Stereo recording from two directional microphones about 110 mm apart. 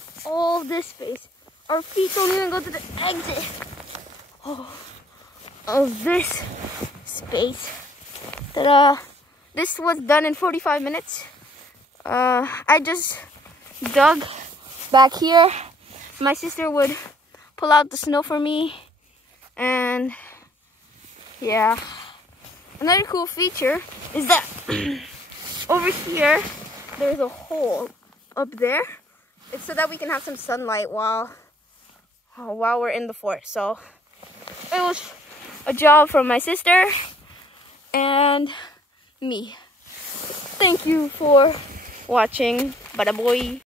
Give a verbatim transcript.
all this space. Our feet don't even go to the exit. Oh, of this space. Ta-da! This was done in forty-five minutes. Uh, I just dug back here. My sister would pull out the snow for me. And yeah. Another cool feature is that over here, there's a hole up there. It's so that we can have some sunlight while, while we're in the fort. So it was a job from my sister and me. Thank you for watching. Bada boy.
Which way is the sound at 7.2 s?
40° left (ahead or behind).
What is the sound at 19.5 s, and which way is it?
Speech, 15° left (ahead or behind).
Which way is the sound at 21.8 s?
45° left (ahead or behind).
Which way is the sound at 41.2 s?
50° left (ahead or behind).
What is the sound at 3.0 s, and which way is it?
Speech, 60° left (ahead or behind).